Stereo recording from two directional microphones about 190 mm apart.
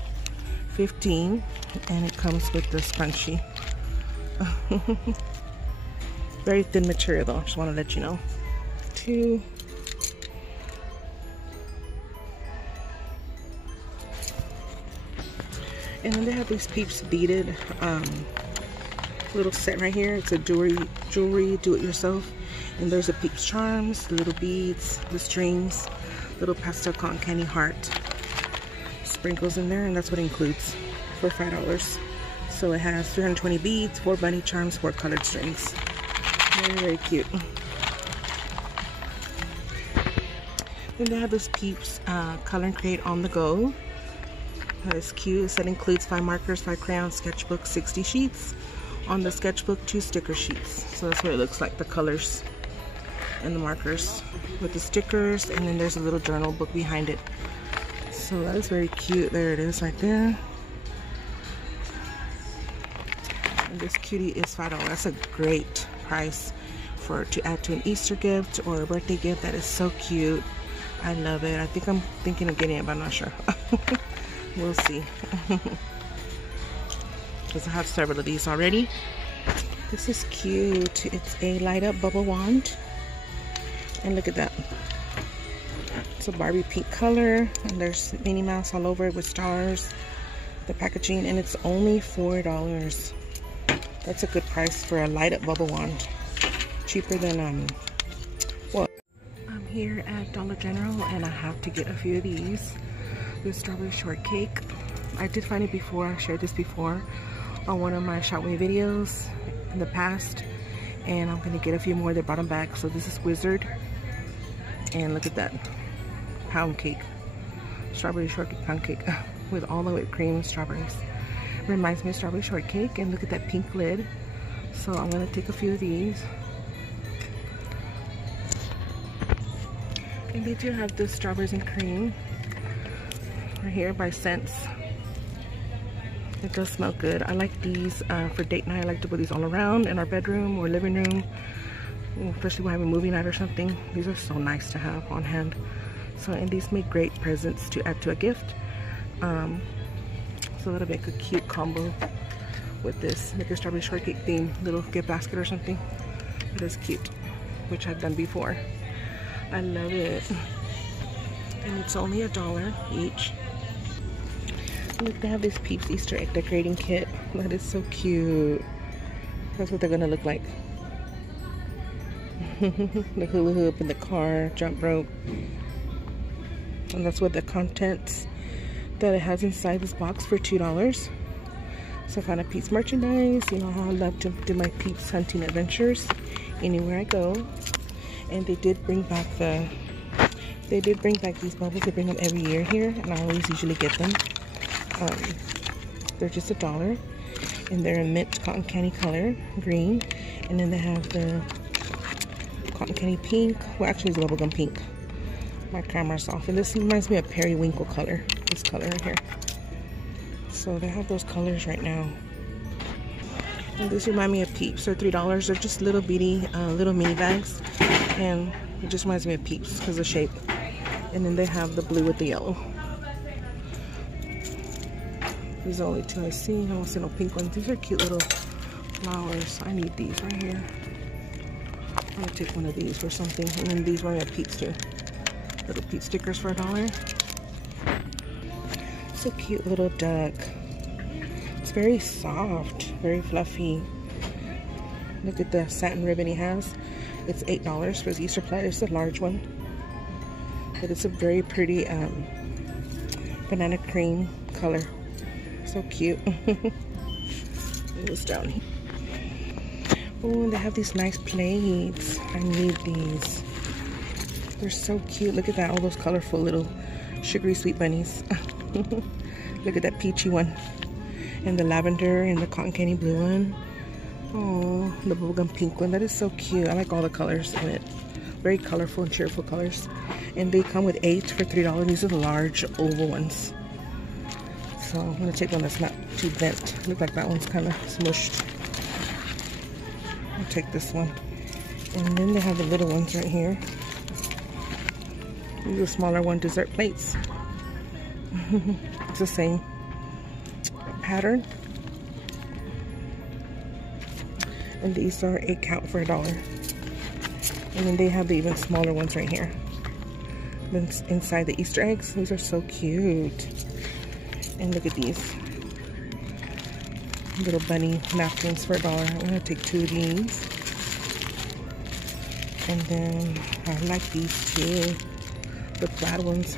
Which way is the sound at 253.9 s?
5° left (ahead or behind).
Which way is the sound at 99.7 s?
10° right (ahead or behind).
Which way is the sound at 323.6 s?
10° right (ahead or behind).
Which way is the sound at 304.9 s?
15° right (ahead or behind).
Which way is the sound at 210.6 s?
5° right (ahead or behind).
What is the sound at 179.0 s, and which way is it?
Speech, 5° right (ahead or behind).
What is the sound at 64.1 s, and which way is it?
Speech, centre (ahead or behind).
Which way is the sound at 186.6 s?
5° right (ahead or behind).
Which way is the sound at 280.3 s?
5° right (ahead or behind).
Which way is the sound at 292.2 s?
10° right (ahead or behind).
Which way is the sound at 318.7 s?
30° right (ahead or behind).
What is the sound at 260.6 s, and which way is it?
Speech, centre (ahead or behind).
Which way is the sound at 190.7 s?
Centre (ahead or behind).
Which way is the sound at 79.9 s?
Centre (ahead or behind).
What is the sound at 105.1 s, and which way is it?
Speech, 10° right (ahead or behind).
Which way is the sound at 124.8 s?
10° right (ahead or behind).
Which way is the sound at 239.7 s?
5° right (ahead or behind).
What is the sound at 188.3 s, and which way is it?
Speech, 5° left (ahead or behind).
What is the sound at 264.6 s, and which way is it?
Speech, 5° right (ahead or behind).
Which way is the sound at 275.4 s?
10° right (ahead or behind).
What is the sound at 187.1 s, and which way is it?
Speech, 25° right (ahead or behind).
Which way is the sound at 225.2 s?
15° right (ahead or behind).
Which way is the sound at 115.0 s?
15° right (ahead or behind).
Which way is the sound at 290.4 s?
15° right (ahead or behind).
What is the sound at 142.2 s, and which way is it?
Speech, 10° right (ahead or behind).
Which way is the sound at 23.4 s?
5° right (ahead or behind).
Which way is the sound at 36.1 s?
10° right (ahead or behind).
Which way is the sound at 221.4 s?
15° right (ahead or behind).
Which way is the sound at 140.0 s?
10° right (ahead or behind).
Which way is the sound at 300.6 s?
5° right (ahead or behind).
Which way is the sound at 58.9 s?
Centre (ahead or behind).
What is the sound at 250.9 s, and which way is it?
A woman's voice, centre (ahead or behind).